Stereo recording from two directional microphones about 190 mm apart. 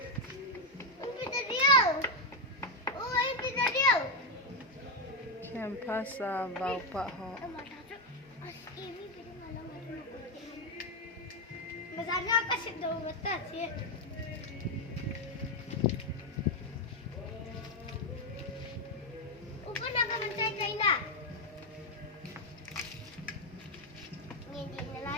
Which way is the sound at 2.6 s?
15° left (ahead or behind).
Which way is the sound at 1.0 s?
20° left (ahead or behind).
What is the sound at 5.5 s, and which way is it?
Speech, 10° left (ahead or behind).